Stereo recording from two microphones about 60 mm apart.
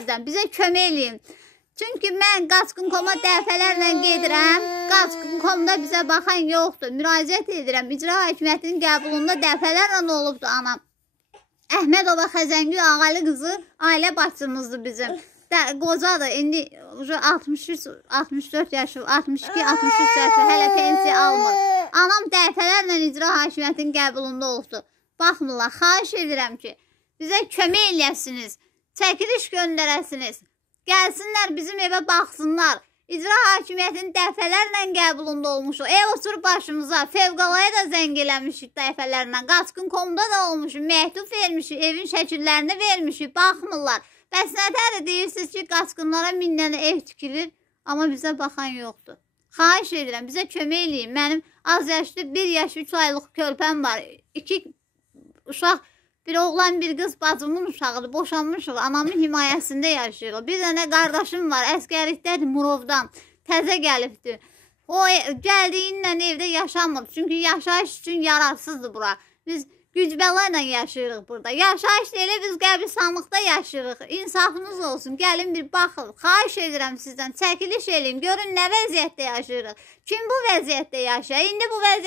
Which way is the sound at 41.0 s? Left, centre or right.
Right.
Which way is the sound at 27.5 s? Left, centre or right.
Right.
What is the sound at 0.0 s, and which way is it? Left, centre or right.
A child's voice, right.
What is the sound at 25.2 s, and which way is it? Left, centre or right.
Speech, right.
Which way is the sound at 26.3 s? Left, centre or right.
Right.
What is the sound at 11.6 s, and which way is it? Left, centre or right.
A child's voice, right.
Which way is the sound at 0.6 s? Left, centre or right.
Right.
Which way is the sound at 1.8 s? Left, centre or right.
Right.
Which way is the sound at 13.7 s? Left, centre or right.
Right.